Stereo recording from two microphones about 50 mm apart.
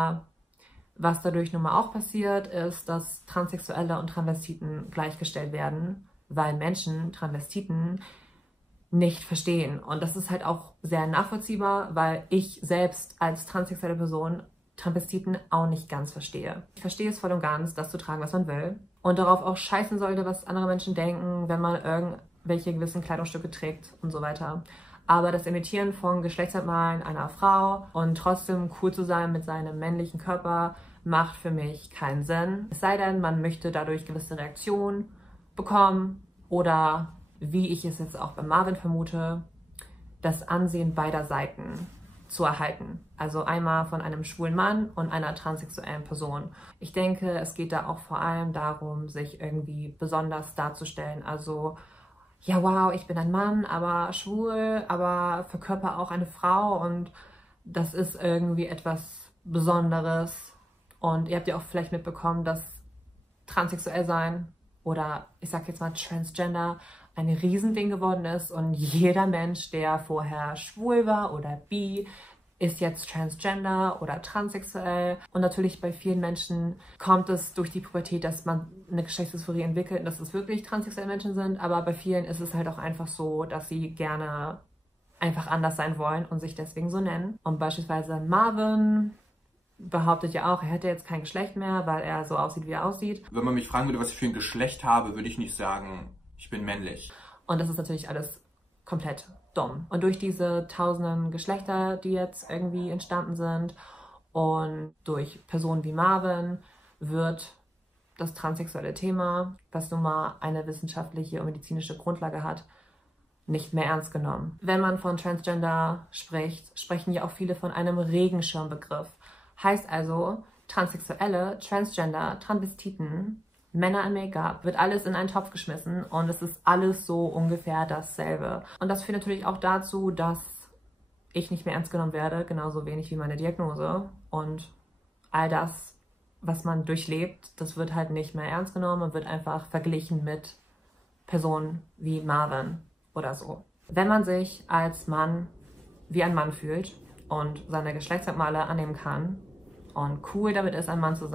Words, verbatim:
Was dadurch nun mal auch passiert, ist, dass Transsexuelle und Transvestiten gleichgestellt werden, weil Menschen Transvestiten nicht verstehen. Und das ist halt auch sehr nachvollziehbar, weil ich selbst als transsexuelle Person Transvestiten auch nicht ganz verstehe. Ich verstehe es voll und ganz, das zu tragen, was man will. Und darauf auch scheißen sollte, was andere Menschen denken, wenn man irgendwelche gewissen Kleidungsstücke trägt und so weiter. Aber das Imitieren von Geschlechtsmerkmalen einer Frau und trotzdem cool zu sein mit seinem männlichen Körper macht für mich keinen Sinn. Es sei denn, man möchte dadurch gewisse Reaktionen bekommen oder, wie ich es jetzt auch bei Marvin vermute, das Ansehen beider Seiten zu erhalten. Also einmal von einem schwulen Mann und einer transsexuellen Person. Ich denke, es geht da auch vor allem darum, sich irgendwie besonders darzustellen. Also, ja wow, ich bin ein Mann, aber schwul, aber verkörper auch eine Frau und das ist irgendwie etwas Besonderes. Und ihr habt ja auch vielleicht mitbekommen, dass transsexuell sein oder ich sag jetzt mal Transgender ein Riesending geworden ist und jeder Mensch, der vorher schwul war oder bi, ist jetzt Transgender oder transsexuell. Und natürlich bei vielen Menschen kommt es durch die Pubertät, dass man eine Geschlechtsdysphorie entwickelt und dass es wirklich transsexuelle Menschen sind. Aber bei vielen ist es halt auch einfach so, dass sie gerne einfach anders sein wollen und sich deswegen so nennen. Und beispielsweise Marvin behauptet ja auch, er hätte jetzt kein Geschlecht mehr, weil er so aussieht, wie er aussieht. Wenn man mich fragen würde, was ich für ein Geschlecht habe, würde ich nicht sagen, ich bin männlich. Und das ist natürlich alles komplett dumm. Und durch diese tausenden Geschlechter, die jetzt irgendwie entstanden sind und durch Personen wie Marvin wird das transsexuelle Thema, was nun mal eine wissenschaftliche und medizinische Grundlage hat, nicht mehr ernst genommen. Wenn man von Transgender spricht, sprechen ja auch viele von einem Regenschirmbegriff. Heißt also, Transsexuelle, Transgender, Transvestiten, Männer in Make-up, wird alles in einen Topf geschmissen und es ist alles so ungefähr dasselbe. Und das führt natürlich auch dazu, dass ich nicht mehr ernst genommen werde, genauso wenig wie meine Diagnose. Und all das, was man durchlebt, das wird halt nicht mehr ernst genommen und wird einfach verglichen mit Personen wie Marvin oder so. Wenn man sich als Mann wie ein Mann fühlt und seine Geschlechtsmerkmale annehmen kann und cool damit ist, ein Mann zu sein,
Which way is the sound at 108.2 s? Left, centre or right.
Right.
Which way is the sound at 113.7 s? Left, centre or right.
Right.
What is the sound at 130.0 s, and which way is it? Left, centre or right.
Speech, right.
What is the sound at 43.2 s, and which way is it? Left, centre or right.
Speech, right.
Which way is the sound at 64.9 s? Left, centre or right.
Right.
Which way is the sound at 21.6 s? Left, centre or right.
Right.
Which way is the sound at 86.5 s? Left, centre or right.
Right.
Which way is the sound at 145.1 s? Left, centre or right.
Centre.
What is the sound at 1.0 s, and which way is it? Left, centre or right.
A woman's voice, right.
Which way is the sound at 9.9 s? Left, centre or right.
Right.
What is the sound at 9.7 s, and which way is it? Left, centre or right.
Speech, centre.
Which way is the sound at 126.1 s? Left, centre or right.
Right.